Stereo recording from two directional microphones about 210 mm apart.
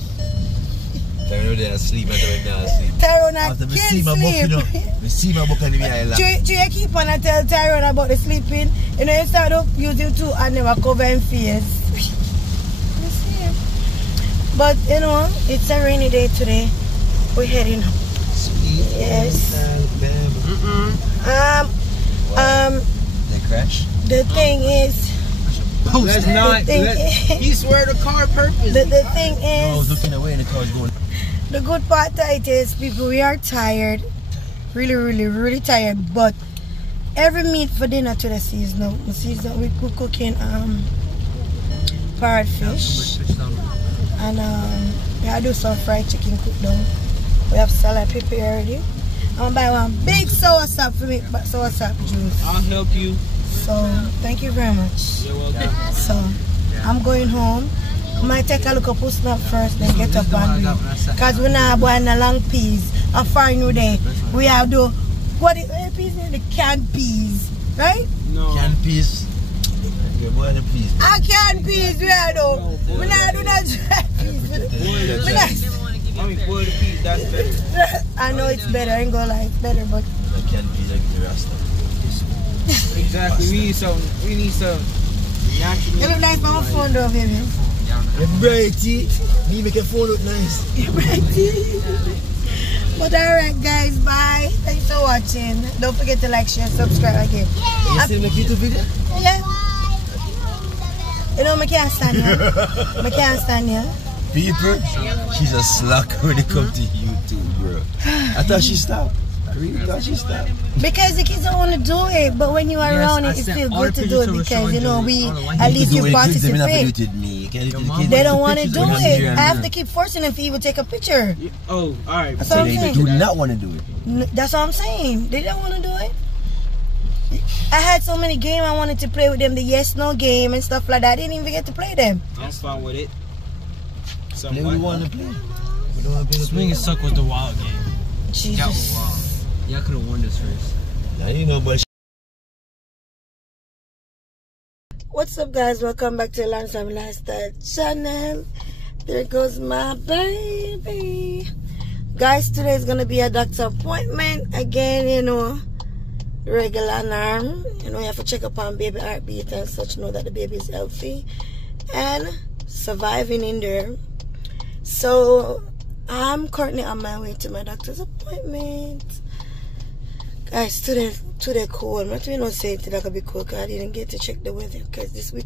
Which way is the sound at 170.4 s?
5° right (ahead or behind).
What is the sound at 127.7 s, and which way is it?
Speech, 5° left (ahead or behind).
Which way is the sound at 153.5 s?
5° right (ahead or behind).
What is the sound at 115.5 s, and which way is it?
Speech, 10° left (ahead or behind).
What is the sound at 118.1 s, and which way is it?
Speech, 5° left (ahead or behind).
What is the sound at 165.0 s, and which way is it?
Speech, 5° right (ahead or behind).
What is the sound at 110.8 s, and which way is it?
Speech, 5° left (ahead or behind).